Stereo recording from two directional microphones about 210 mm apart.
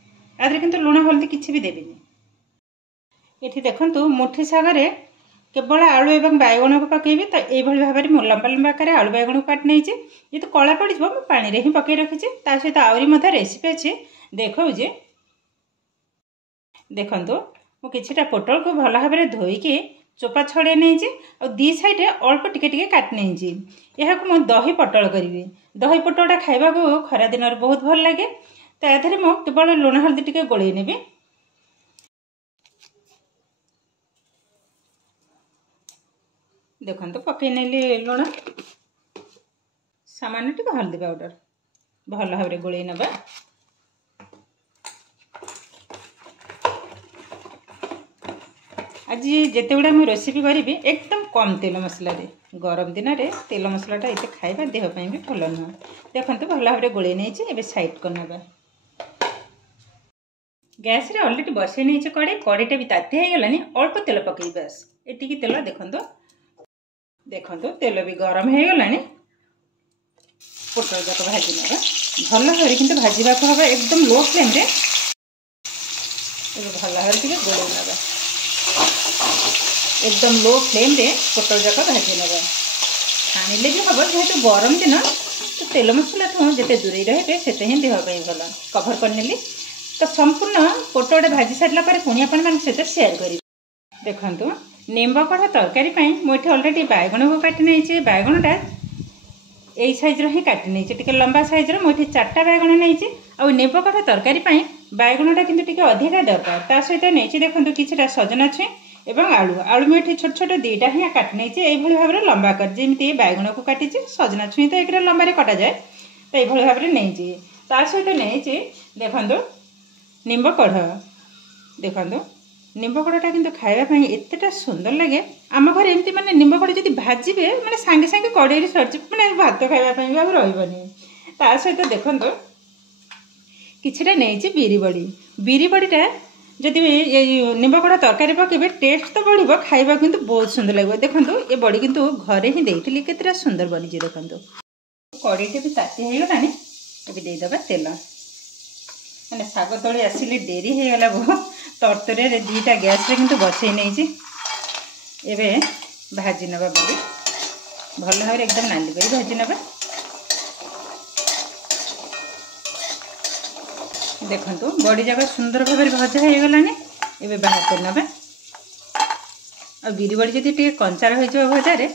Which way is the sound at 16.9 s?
45° right (ahead or behind).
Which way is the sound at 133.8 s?
45° right (ahead or behind).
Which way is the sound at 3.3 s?
45° right (ahead or behind).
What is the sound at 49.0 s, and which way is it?
Speech, 45° right (ahead or behind).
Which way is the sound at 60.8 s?
35° right (ahead or behind).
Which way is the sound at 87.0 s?
40° right (ahead or behind).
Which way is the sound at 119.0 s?
40° right (ahead or behind).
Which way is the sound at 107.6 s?
40° right (ahead or behind).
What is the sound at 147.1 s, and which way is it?
A woman's voice, 50° right (ahead or behind).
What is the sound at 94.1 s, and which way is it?
A woman's voice, 40° right (ahead or behind).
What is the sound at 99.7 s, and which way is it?
A woman's voice, 40° right (ahead or behind).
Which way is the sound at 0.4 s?
30° right (ahead or behind).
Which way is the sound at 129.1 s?
40° right (ahead or behind).